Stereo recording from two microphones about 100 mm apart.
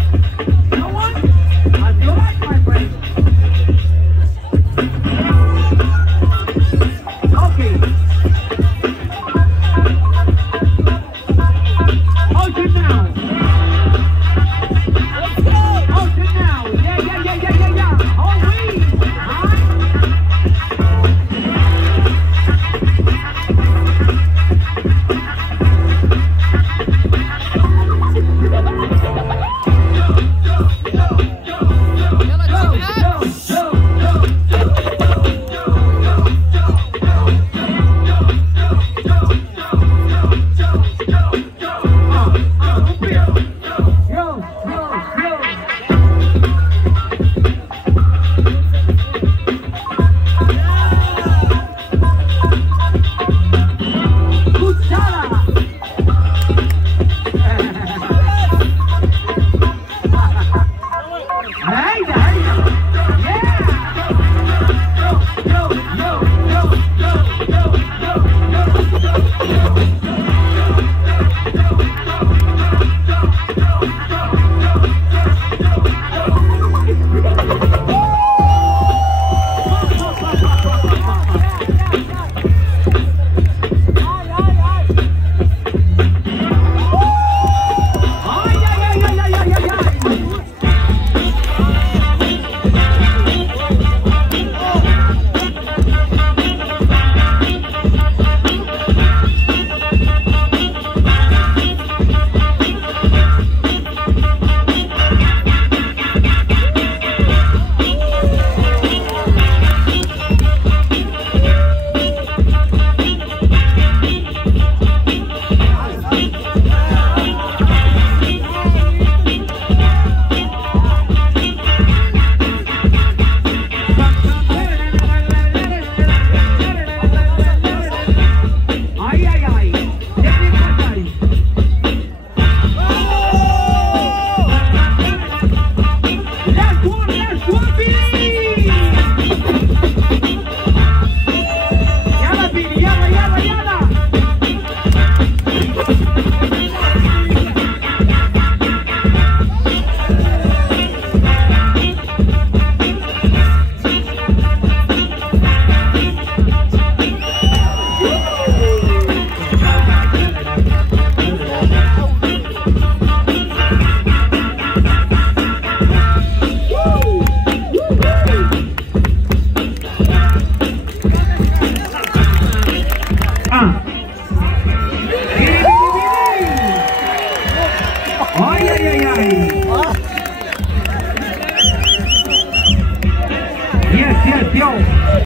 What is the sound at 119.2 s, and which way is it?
Music, 60° right (ahead or behind).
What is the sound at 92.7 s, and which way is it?
Music, 50° right (ahead or behind).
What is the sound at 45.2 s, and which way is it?
Music, 45° right (ahead or behind).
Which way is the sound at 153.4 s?
45° right (ahead or behind).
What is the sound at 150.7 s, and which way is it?
Music, 45° right (ahead or behind).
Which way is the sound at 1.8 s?
35° right (ahead or behind).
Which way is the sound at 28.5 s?
40° right (ahead or behind).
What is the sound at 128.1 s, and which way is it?
Music, 50° right (ahead or behind).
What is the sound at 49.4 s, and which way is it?
Music, 40° right (ahead or behind).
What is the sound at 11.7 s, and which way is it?
Music, 55° right (ahead or behind).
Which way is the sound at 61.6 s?
35° right (ahead or behind).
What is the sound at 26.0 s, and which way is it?
Music, 40° right (ahead or behind).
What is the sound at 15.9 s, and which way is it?
Music, 45° right (ahead or behind).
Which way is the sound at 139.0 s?
50° right (ahead or behind).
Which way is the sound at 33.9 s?
55° right (ahead or behind).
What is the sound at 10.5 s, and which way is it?
Music, 40° right (ahead or behind).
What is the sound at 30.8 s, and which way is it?
Music, 60° right (ahead or behind).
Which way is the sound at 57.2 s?
45° right (ahead or behind).